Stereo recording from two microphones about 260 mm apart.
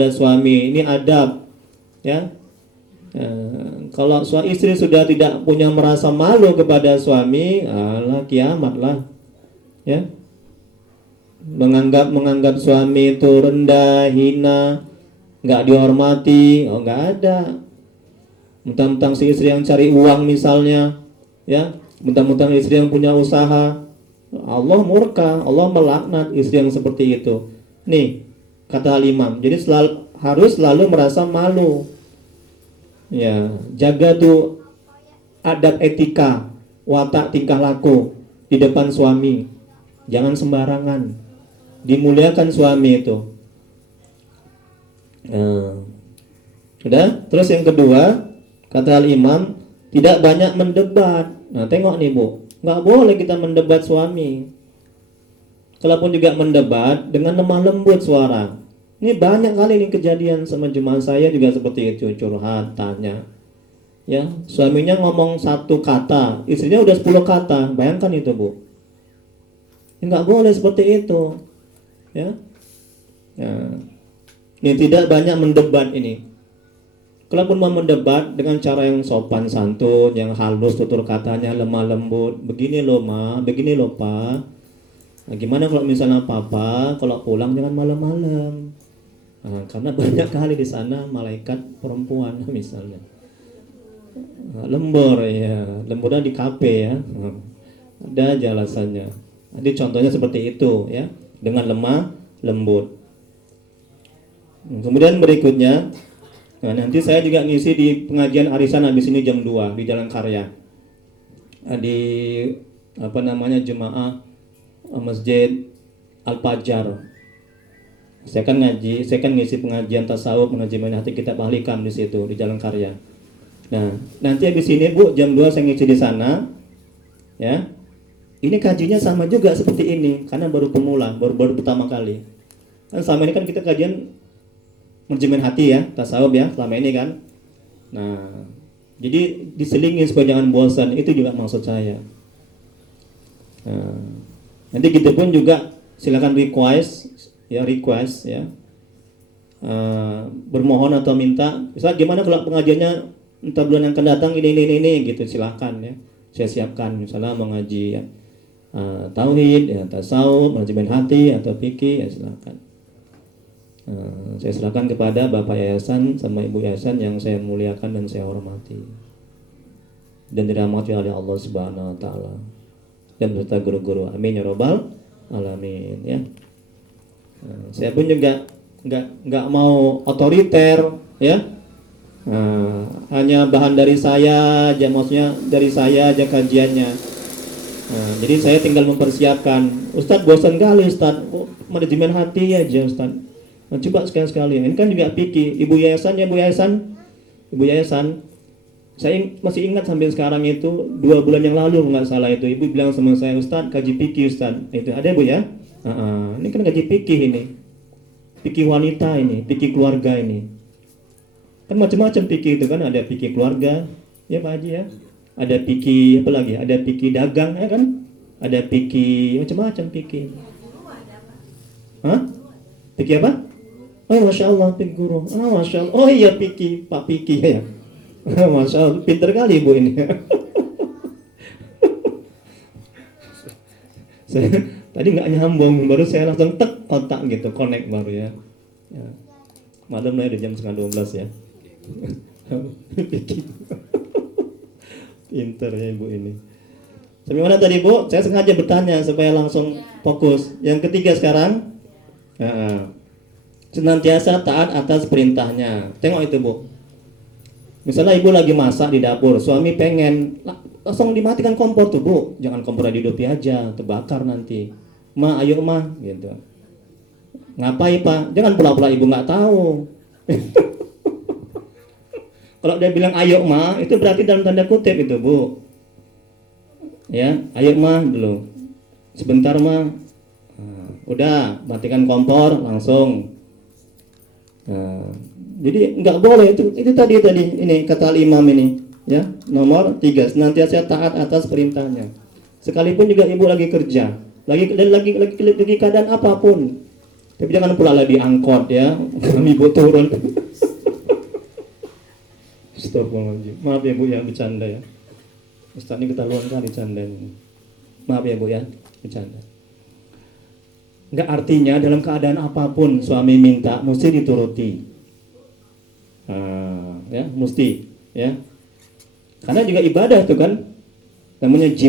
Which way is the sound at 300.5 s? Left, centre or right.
Right.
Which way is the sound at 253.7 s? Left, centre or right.
Right.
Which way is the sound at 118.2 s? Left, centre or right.
Right.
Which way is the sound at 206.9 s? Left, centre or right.
Right.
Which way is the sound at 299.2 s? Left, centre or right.
Right.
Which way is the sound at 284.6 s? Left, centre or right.
Right.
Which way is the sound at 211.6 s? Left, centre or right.
Right.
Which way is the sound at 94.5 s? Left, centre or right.
Right.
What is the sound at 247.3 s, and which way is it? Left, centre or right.
Speech, right.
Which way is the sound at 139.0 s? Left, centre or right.
Right.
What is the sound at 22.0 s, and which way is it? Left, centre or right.
Speech, right.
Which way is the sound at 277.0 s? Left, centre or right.
Right.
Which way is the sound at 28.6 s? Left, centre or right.
Right.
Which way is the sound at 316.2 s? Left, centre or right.
Right.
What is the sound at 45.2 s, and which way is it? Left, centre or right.
Speech, right.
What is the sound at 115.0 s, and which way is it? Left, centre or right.
Speech, right.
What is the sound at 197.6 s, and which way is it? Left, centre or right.
A man's voice, right.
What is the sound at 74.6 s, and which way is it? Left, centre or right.
Speech, right.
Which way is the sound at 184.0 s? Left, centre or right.
Right.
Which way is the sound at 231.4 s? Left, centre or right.
Right.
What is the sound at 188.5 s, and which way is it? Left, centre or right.
A man's voice, right.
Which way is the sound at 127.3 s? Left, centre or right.
Right.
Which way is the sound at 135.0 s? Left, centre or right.
Right.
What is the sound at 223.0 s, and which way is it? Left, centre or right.
Speech, right.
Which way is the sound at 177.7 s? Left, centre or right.
Right.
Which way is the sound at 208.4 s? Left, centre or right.
Right.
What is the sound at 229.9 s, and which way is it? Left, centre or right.
Laughter, right.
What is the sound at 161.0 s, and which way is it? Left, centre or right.
Speech, right.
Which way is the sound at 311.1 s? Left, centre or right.
Right.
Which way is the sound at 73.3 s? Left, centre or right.
Right.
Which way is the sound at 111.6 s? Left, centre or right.
Right.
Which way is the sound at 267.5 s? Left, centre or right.
Right.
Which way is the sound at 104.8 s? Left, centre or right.
Right.